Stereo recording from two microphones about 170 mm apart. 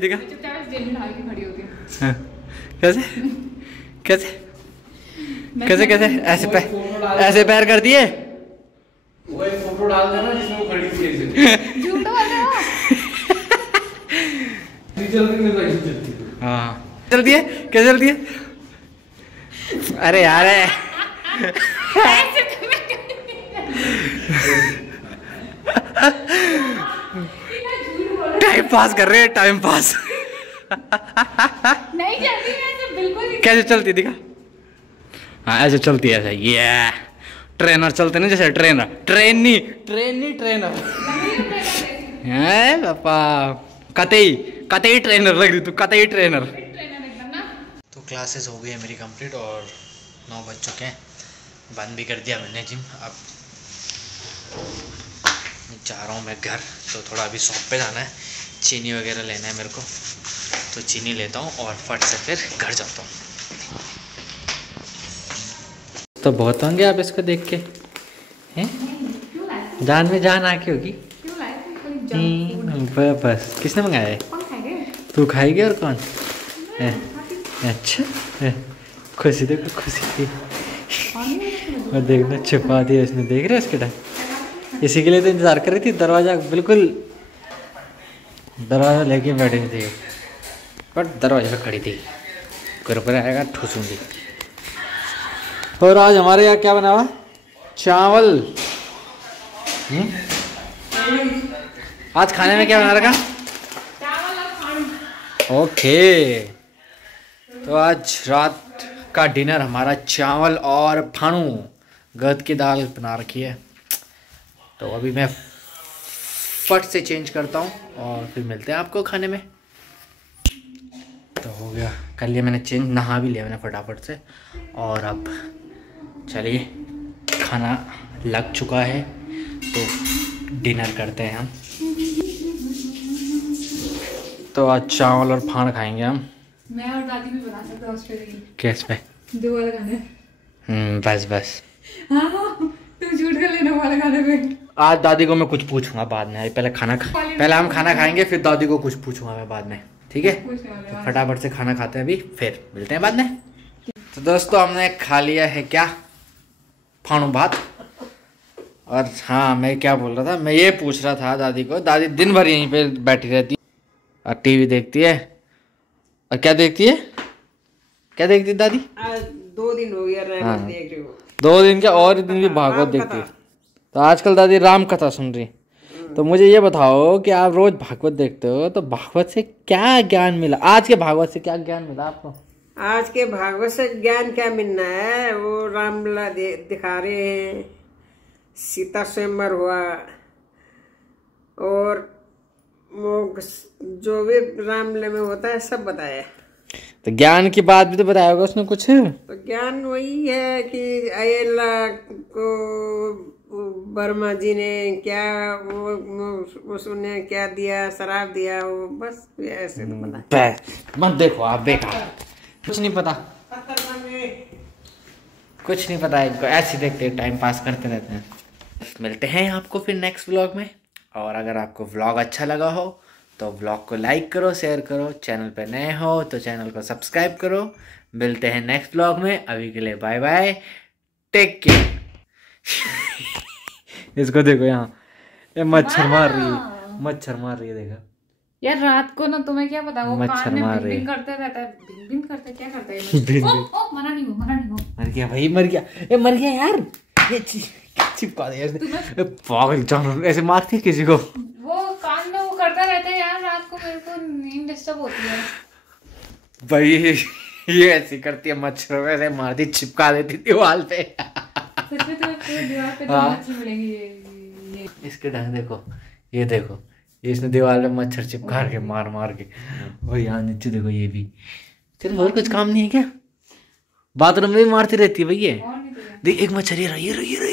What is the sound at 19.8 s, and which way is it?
Speech, centre (ahead or behind).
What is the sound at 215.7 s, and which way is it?
Speech, 5° right (ahead or behind).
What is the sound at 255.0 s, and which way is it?
A man's voice, 5° left (ahead or behind).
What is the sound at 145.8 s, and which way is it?
Speech, 10° right (ahead or behind).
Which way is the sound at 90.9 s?
Centre (ahead or behind).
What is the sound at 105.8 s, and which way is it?
A man's voice, 5° right (ahead or behind).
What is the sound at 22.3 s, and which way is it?
Chuckle, 45° right (ahead or behind).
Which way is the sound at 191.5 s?
10° right (ahead or behind).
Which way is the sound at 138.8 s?
5° right (ahead or behind).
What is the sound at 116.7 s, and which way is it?
Speech, centre (ahead or behind).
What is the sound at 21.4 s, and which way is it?
Laughter, 5° left (ahead or behind).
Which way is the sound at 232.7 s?
5° right (ahead or behind).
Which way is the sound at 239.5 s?
Centre (ahead or behind).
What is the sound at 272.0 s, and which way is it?
A man's voice, 30° right (ahead or behind).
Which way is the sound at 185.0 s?
10° right (ahead or behind).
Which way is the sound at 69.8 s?
Centre (ahead or behind).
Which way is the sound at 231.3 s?
5° right (ahead or behind).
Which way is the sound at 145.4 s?
15° left (ahead or behind).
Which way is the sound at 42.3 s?
5° left (ahead or behind).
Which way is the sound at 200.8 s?
10° right (ahead or behind).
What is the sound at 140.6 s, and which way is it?
Speech, 5° right (ahead or behind).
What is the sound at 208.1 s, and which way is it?
Speech, 5° right (ahead or behind).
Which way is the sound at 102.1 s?
10° right (ahead or behind).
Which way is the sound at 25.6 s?
5° left (ahead or behind).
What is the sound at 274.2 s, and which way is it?
A man's voice, 25° right (ahead or behind).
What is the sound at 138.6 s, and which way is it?
A man's voice, centre (ahead or behind).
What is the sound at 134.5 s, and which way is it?
Speech, 5° right (ahead or behind).